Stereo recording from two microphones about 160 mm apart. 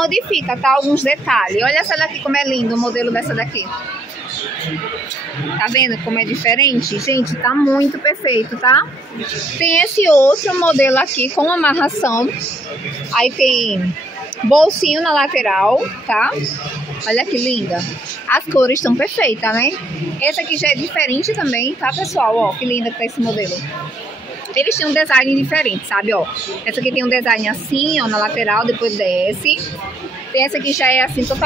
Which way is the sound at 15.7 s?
10° left (ahead or behind).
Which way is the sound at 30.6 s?
15° left (ahead or behind).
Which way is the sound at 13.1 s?
5° left (ahead or behind).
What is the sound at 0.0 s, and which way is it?
A woman's voice, 5° left (ahead or behind).